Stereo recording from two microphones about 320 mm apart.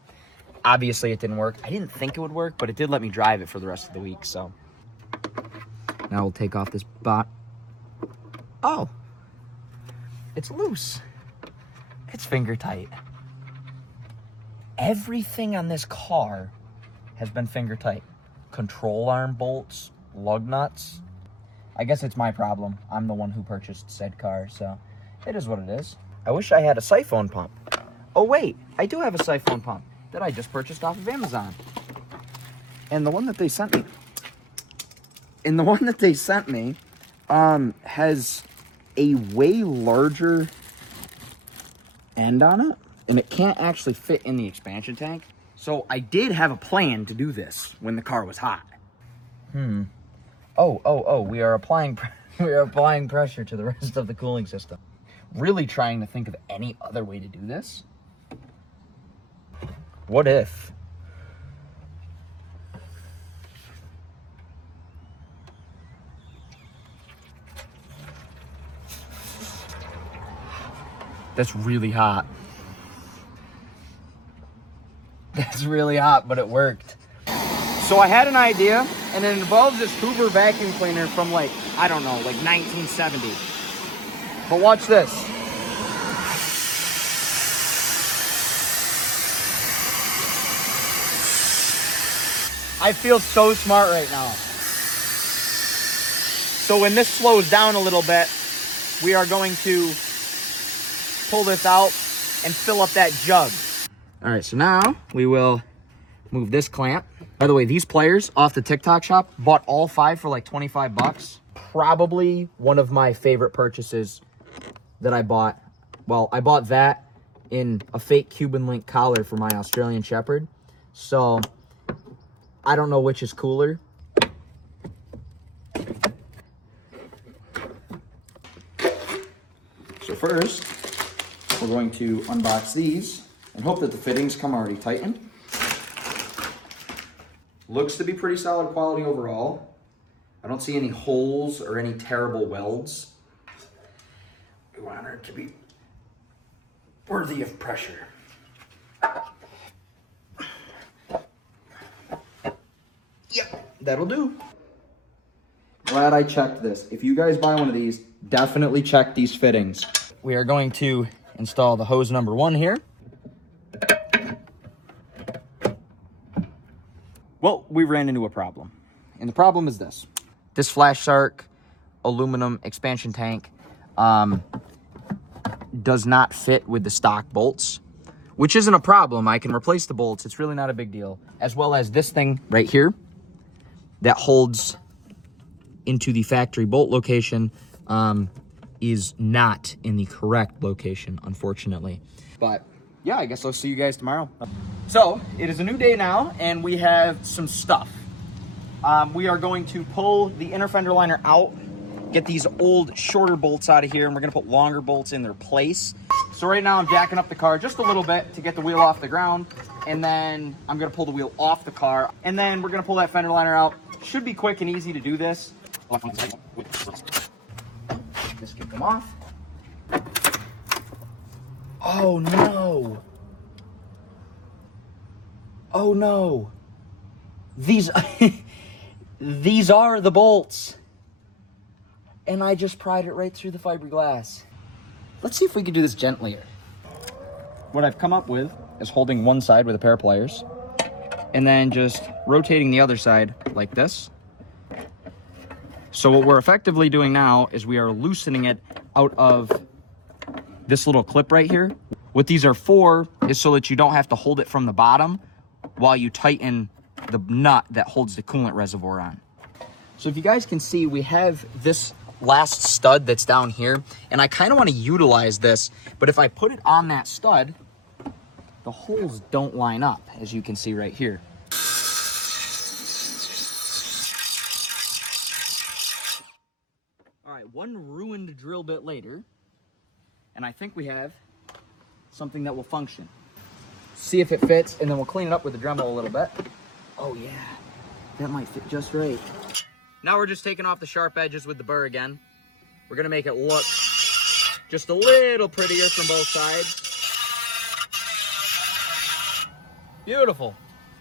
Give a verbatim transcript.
Obviously, it didn't work. I didn't think it would work, but it did let me drive it for the rest of the week, so. Now we'll take off this bot. Oh, it's loose. It's finger tight. Everything on this car has been finger tight. Control arm bolts, lug nuts. I guess it's my problem. I'm the one who purchased said car, so it is what it is. I wish I had a siphon pump. Oh wait, I do have a siphon pump that I just purchased off of Amazon. And the one that they sent me, and the one that they sent me um, has a way larger end on it, and it can't actually fit in the expansion tank. So I did have a plan to do this when the car was hot. Hmm. Oh, oh, oh, we are applying, we are applying pressure to the rest of the cooling system. Really trying to think of any other way to do this. What if? That's really hot. That's really hot, but it worked. So I had an idea, and it involves this Hoover vacuum cleaner from like, I don't know, like nineteen seventy. But watch this. I feel so smart right now. So when this slows down a little bit, we are going to pull this out and fill up that jug. All right, so now we will move this clamp. By the way, these pliers off the TikTok shop, bought all five for like twenty-five bucks. Probably one of my favorite purchases that I bought. Well, I bought that in a fake Cuban link collar for my Australian Shepherd. So I don't know which is cooler. So first, we're going to unbox these and hope that the fittings come already tightened. Looks to be pretty solid quality overall. I don't see any holes or any terrible welds. We want her to be worthy of pressure. Yep, that'll do. Glad I checked this. If you guys buy one of these, definitely check these fittings. We are going to install the hose number one here. Well, we ran into a problem. And the problem is this. This Flash Shark aluminum expansion tank um, does not fit with the stock bolts, which isn't a problem. I can replace the bolts. It's really not a big deal. As well as this thing right here that holds into the factory bolt location um, is not in the correct location, unfortunately. But yeah, I guess I'll see you guys tomorrow. So it is a new day now, and we have some stuff. Um, we are going to pull the inner fender liner out, get these old shorter bolts out of here, and we're gonna put longer bolts in their place. So right now I'm jacking up the car just a little bit to get the wheel off the ground, and then I'm gonna pull the wheel off the car, and then we're gonna pull that fender liner out. Should be quick and easy to do this. Just get them off. Oh no. Oh no. These, these are the bolts. And I just pried it right through the fiberglass. Let's see if we can do this gently. What I've come up with is holding one side with a pair of pliers and then just rotating the other side like this. So what we're effectively doing now is we are loosening it out of this little clip right here. What these are for is so that you don't have to hold it from the bottom while you tighten the nut that holds the coolant reservoir on. So if you guys can see, we have this last stud that's down here, and I kind of want to utilize this, but if I put it on that stud, the holes don't line up, as you can see right here. All right, one ruined drill bit later, and I think we have something that will function. See if it fits, and then we'll clean it up with the Dremel a little bit. Oh yeah, that might fit just right. Now we're just taking off the sharp edges with the burr again. We're gonna make it look just a little prettier from both sides. Beautiful.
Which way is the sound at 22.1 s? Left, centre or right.
Centre.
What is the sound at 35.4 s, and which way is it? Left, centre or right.
Speech, centre.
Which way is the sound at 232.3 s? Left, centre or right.
Left.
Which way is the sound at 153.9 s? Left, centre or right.
Centre.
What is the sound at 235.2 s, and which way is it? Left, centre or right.
Speech, centre.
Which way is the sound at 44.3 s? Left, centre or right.
Centre.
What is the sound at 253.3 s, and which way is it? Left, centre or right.
Speech, left.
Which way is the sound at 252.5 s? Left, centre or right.
Left.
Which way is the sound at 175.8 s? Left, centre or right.
Centre.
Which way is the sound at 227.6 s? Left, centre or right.
Left.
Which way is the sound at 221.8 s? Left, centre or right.
Left.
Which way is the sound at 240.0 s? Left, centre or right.
Centre.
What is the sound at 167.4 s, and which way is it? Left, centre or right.
A man's voice, centre.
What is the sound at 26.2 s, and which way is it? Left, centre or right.
Speech, centre.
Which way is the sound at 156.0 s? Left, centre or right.
Centre.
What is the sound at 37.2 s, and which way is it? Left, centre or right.
Speech, centre.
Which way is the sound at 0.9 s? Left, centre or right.
Centre.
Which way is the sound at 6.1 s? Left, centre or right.
Centre.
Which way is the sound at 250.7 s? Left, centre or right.
Left.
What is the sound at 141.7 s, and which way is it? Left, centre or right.
Speech, centre.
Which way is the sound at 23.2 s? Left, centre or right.
Centre.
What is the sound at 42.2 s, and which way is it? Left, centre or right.
Speech, centre.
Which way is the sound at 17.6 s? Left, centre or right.
Centre.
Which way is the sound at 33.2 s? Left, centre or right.
Centre.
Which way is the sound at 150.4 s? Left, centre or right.
Centre.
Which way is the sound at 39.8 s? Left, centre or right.
Centre.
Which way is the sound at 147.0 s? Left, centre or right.
Centre.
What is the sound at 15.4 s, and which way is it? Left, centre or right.
A woman's voice, centre.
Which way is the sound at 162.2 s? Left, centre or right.
Centre.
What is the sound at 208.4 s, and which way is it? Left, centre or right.
Speech, centre.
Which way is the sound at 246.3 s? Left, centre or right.
Left.